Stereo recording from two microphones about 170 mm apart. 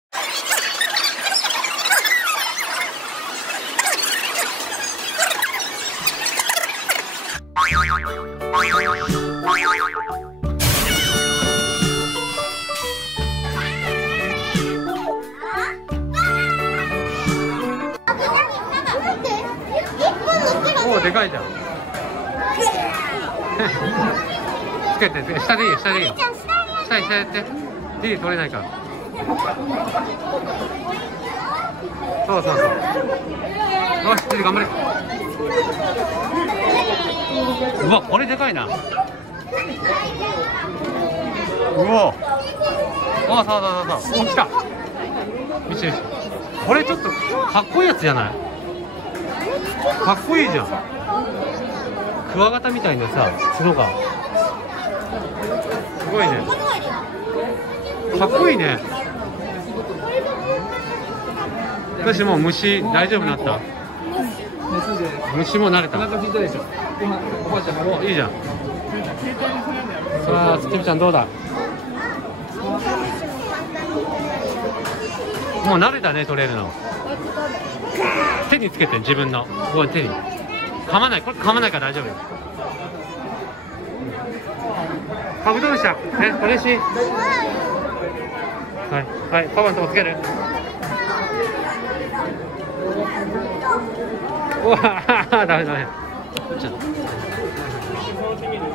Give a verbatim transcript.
おー、でかいじゃん。つけて、下でいいよ、下でいいよ。下に下やって。リリ取れないから。そうそうそう。よし、リリ頑張れ。うわ、これでかいな。うわ。あ、そうそうそうそう。お、来た。よしよし。これちょっとかっこいいやつじゃない？かっこいいじゃん。クワガタみたいなさ、角が。すごいね。かっこいいね。私もう虫大丈夫になった？虫も慣れた。お、いいじゃん。さあ、つきみちゃんどうだ？もう慣れたね、取れるの。手につけて、自分の。こう手に。噛まない、これ噛まないから大丈夫よ。カブトムシだ。え、嬉しい。はい、はい、パパのとこつける。うわ、ダメダメ。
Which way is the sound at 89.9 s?
55° right (ahead or behind).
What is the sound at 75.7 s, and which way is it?
Speech, 35° left (ahead or behind).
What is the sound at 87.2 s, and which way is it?
Speech, centre (ahead or behind).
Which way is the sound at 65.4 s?
30° left (ahead or behind).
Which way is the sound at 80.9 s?
30° left (ahead or behind).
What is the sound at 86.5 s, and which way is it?
Speech, 10° right (ahead or behind).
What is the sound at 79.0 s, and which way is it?
Speech, 35° left (ahead or behind).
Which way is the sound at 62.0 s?
20° left (ahead or behind).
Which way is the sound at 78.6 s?
40° left (ahead or behind).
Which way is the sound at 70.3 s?
30° left (ahead or behind).